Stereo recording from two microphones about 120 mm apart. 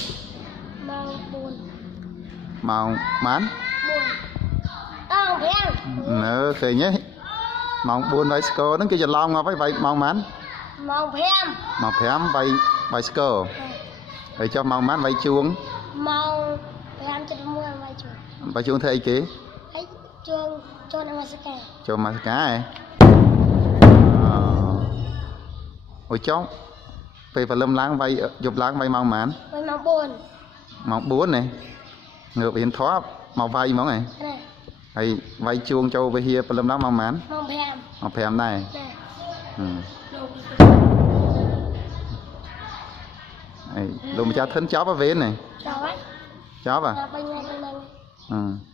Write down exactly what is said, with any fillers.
Màu buồn. Màu mán. Buồn. Tao phèn. Nè khởi nhé. Màu buồn vậy score nó kia giờ long mà phải vậy màu mán. Màu phèn. Màu phèn vậy vậy score. Vậy cho màu mán vậy chuông. Màu phèn cho mua vậy chuông. Vậy chuông thấy kì? Ấy chuông cho nó mascara. Cho mascara. Ôi chó. Về phải lâm láng vay dục láng vay màu mán. Vay màu buồn. Màu buồn này. Ngược hiện thoát màu vay món này. Này. Hay vay chuông châu về here phải lâm láng màu mán. Màu phèm. Màu phèm này. Này. Ừ. Rồi mà cha thân cháu vào vến này. Cháu á. Cháu à? Ừ.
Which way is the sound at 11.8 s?
35° right (ahead or behind).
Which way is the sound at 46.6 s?
35° right (ahead or behind).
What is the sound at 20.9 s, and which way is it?
A woman's voice, 40° right (ahead or behind).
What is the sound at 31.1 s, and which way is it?
A woman's voice, 40° right (ahead or behind).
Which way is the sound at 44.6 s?
35° right (ahead or behind).